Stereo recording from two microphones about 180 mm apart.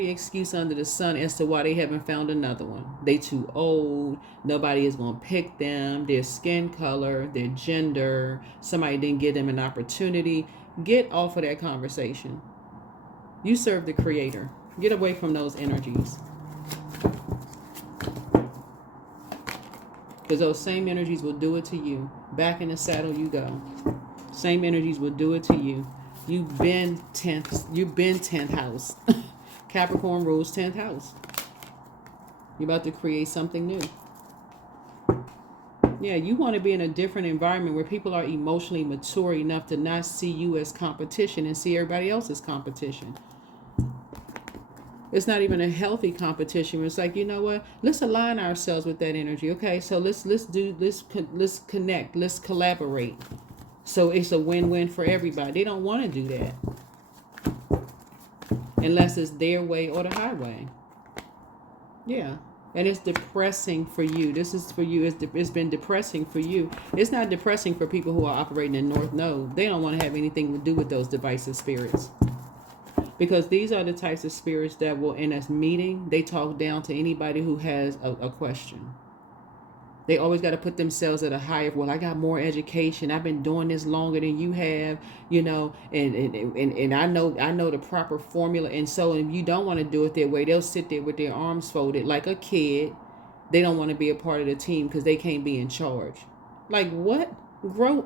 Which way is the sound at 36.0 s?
40° right (ahead or behind).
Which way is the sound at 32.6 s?
40° right (ahead or behind).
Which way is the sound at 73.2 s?
40° right (ahead or behind).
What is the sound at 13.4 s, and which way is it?
Speech, 45° right (ahead or behind).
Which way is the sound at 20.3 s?
40° right (ahead or behind).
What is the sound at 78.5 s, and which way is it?
Speech, 45° right (ahead or behind).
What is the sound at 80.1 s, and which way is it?
A woman's voice, 40° right (ahead or behind).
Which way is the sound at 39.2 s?
40° right (ahead or behind).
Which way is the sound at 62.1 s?
40° right (ahead or behind).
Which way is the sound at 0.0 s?
45° right (ahead or behind).